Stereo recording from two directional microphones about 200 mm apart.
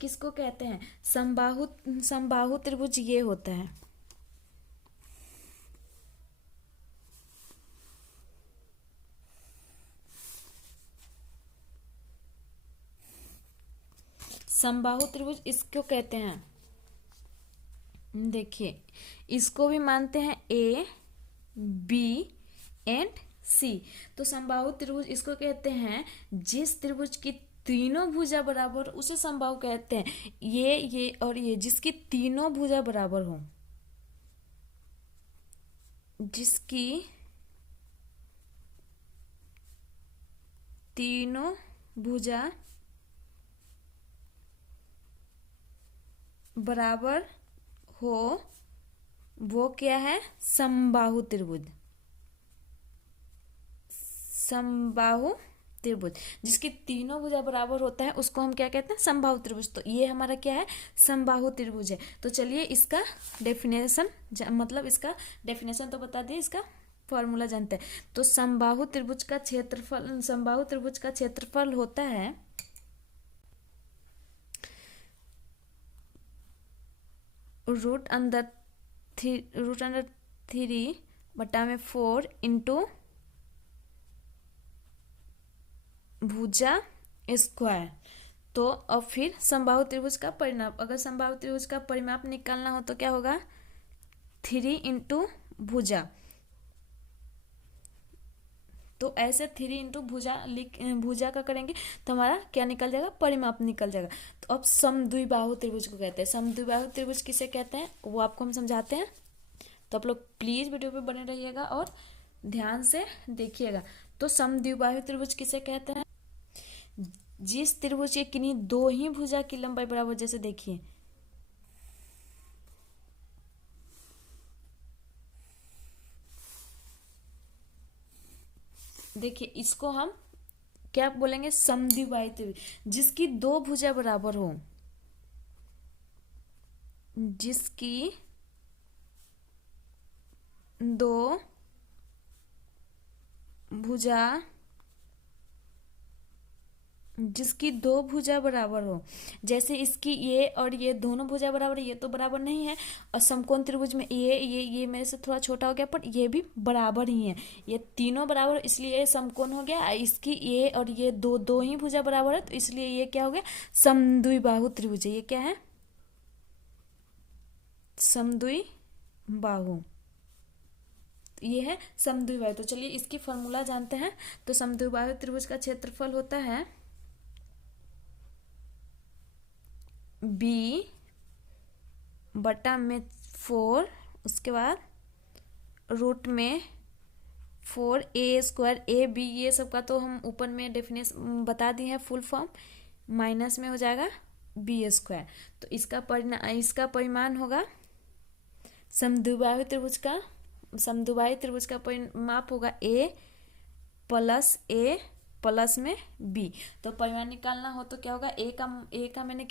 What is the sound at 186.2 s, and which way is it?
A woman's voice, 45° left (ahead or behind).